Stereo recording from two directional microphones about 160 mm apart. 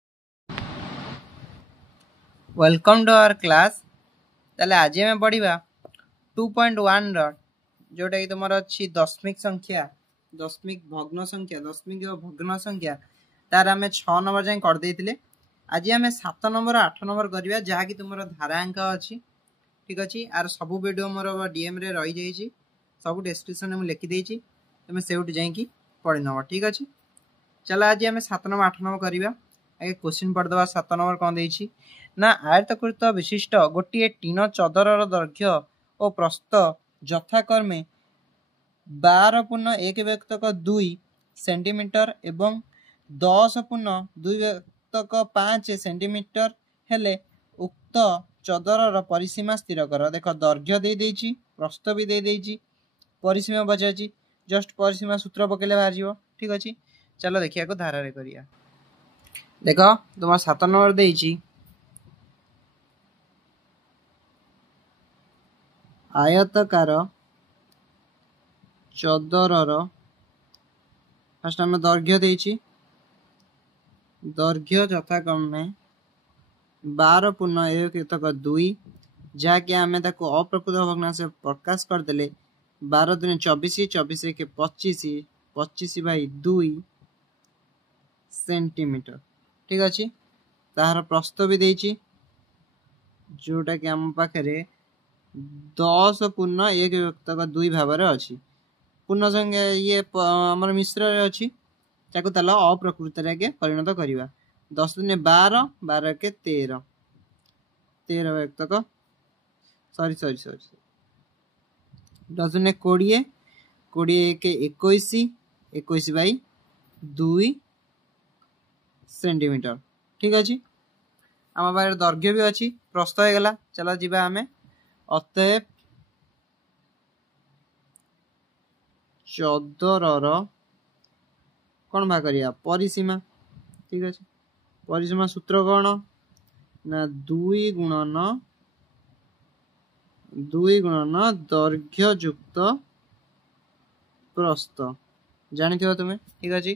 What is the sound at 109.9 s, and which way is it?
Speech, 45° right (ahead or behind).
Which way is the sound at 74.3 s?
45° right (ahead or behind).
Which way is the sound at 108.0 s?
40° right (ahead or behind).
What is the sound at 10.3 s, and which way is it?
Speech, 50° right (ahead or behind).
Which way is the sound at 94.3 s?
55° right (ahead or behind).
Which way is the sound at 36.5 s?
20° right (ahead or behind).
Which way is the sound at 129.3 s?
35° right (ahead or behind).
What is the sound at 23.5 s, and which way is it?
Speech, 5° right (ahead or behind).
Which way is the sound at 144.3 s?
30° right (ahead or behind).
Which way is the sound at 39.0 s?
35° right (ahead or behind).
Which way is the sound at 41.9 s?
45° right (ahead or behind).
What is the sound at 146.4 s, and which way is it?
Speech, 15° right (ahead or behind).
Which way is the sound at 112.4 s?
45° right (ahead or behind).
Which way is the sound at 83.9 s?
50° right (ahead or behind).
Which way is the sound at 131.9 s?
30° right (ahead or behind).